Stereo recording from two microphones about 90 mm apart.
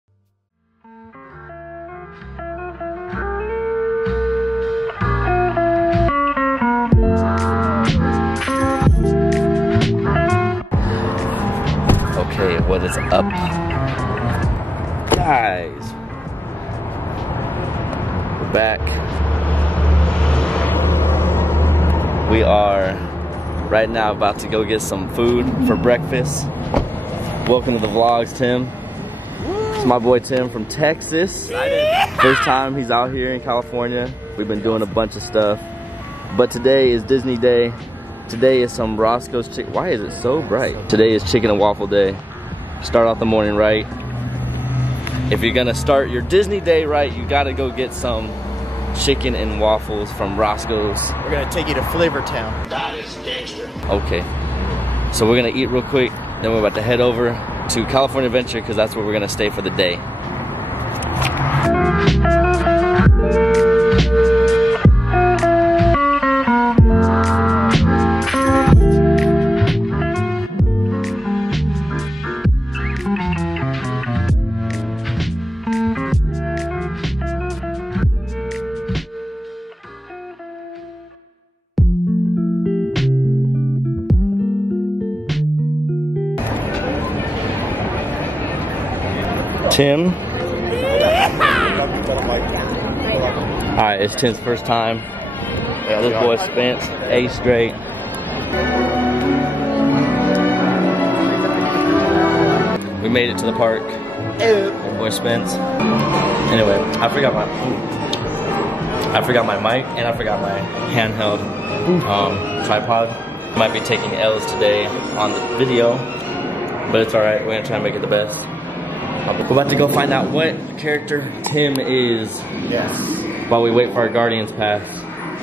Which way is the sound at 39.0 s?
40° right (ahead or behind).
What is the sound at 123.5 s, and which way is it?
A man's voice, 25° right (ahead or behind).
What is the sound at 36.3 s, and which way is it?
Speech, 25° right (ahead or behind).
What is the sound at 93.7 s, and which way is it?
Speech, 20° right (ahead or behind).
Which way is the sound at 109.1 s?
15° right (ahead or behind).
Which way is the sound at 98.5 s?
20° left (ahead or behind).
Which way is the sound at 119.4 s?
25° right (ahead or behind).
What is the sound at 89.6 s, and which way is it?
Speech, 15° right (ahead or behind).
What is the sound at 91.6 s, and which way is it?
Speech, 20° right (ahead or behind).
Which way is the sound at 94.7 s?
15° left (ahead or behind).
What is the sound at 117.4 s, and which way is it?
Speech, 10° right (ahead or behind).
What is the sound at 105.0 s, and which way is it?
Speech, 15° left (ahead or behind).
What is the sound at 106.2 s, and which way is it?
Speech, 20° right (ahead or behind).